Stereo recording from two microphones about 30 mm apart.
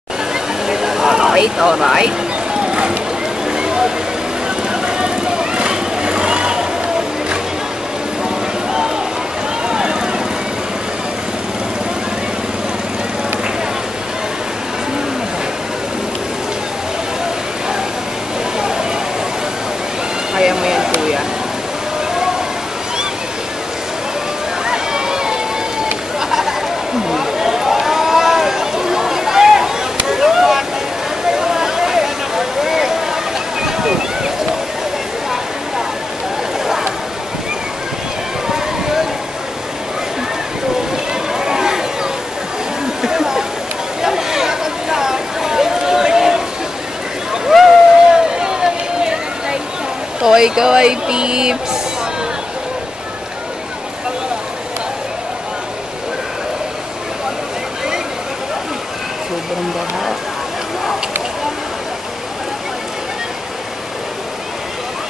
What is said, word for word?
Alright, alright. Kaya mo yan, kuya. Kaway-kaway, peeps. Sobrang baha.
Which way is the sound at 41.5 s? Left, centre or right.
Centre.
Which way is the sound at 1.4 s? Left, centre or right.
Centre.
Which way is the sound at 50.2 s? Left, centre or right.
Right.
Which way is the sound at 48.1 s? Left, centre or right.
Right.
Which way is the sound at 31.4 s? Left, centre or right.
Centre.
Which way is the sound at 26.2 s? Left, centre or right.
Centre.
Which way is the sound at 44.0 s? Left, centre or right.
Centre.